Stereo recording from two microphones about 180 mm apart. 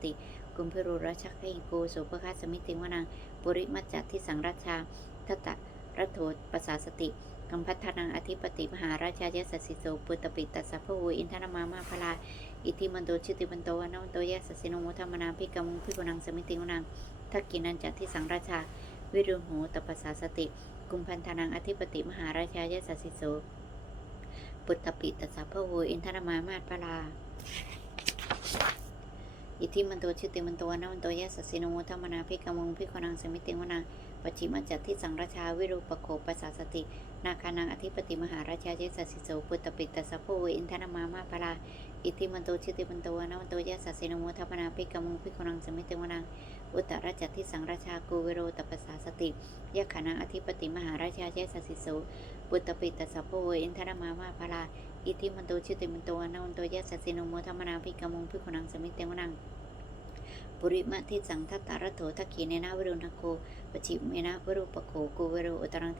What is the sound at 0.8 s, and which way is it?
A woman's voice, 5° left (ahead or behind).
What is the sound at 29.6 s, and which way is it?
A woman's voice, 5° left (ahead or behind).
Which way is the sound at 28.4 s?
30° right (ahead or behind).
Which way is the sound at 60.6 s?
5° left (ahead or behind).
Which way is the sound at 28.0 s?
40° right (ahead or behind).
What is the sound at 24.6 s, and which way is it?
A woman's voice, 5° left (ahead or behind).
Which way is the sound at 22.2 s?
5° left (ahead or behind).